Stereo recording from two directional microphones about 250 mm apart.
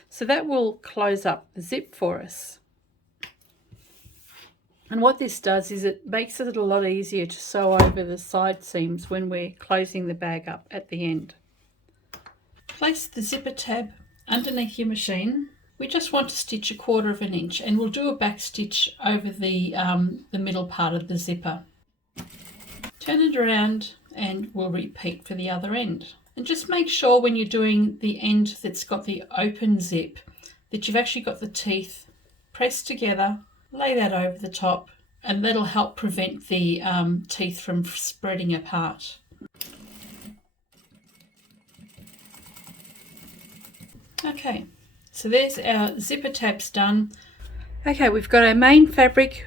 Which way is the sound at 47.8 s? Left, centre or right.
Centre.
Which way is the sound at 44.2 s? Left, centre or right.
Left.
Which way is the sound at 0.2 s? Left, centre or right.
Centre.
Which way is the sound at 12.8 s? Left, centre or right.
Left.